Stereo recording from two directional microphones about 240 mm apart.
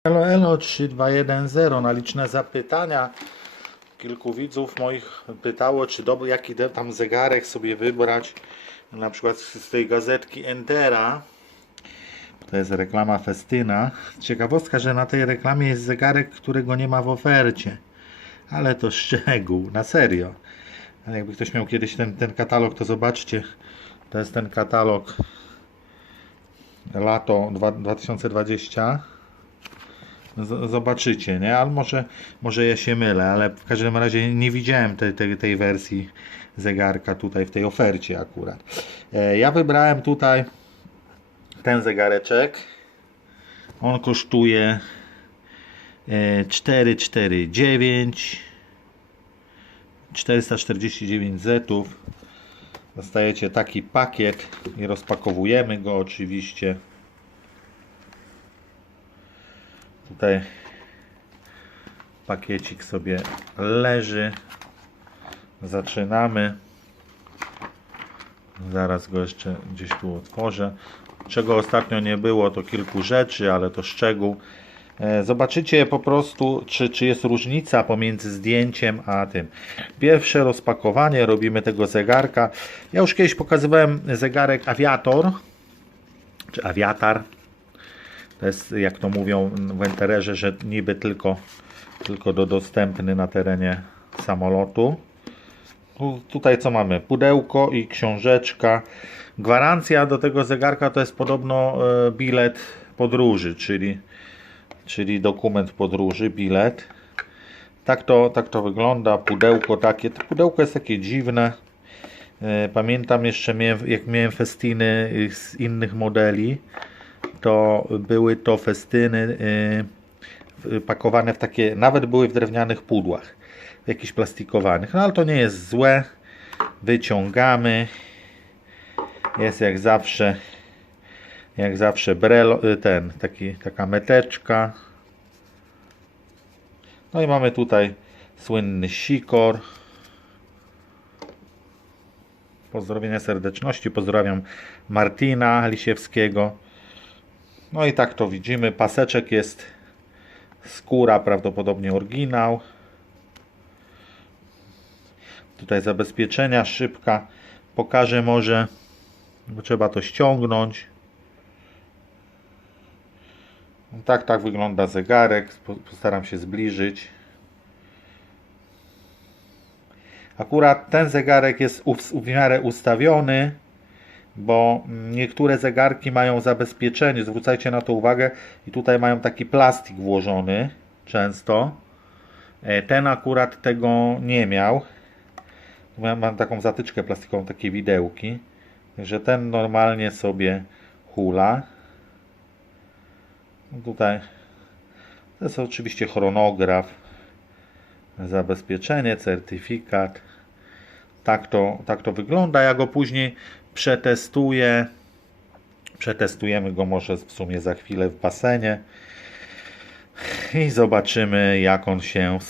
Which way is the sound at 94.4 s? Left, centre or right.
Centre.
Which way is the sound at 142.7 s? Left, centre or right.
Centre.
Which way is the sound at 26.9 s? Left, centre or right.
Left.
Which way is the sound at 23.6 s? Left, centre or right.
Left.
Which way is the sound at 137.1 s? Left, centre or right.
Centre.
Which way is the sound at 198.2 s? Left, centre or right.
Centre.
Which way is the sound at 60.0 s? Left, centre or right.
Centre.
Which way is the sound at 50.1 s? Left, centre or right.
Left.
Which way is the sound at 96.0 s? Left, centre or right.
Centre.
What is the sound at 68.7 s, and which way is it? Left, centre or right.
Speech, centre.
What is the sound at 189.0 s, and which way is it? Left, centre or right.
Speech, centre.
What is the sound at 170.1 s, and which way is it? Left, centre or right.
Speech, centre.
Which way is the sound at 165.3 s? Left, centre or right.
Centre.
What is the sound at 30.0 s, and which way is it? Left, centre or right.
Speech, left.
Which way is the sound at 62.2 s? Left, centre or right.
Centre.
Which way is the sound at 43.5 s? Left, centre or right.
Left.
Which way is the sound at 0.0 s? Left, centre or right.
Left.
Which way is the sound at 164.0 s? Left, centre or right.
Centre.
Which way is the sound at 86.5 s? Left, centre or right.
Centre.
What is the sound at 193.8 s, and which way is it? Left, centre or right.
Speech, centre.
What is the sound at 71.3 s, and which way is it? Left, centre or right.
Speech, centre.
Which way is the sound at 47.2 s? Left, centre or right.
Left.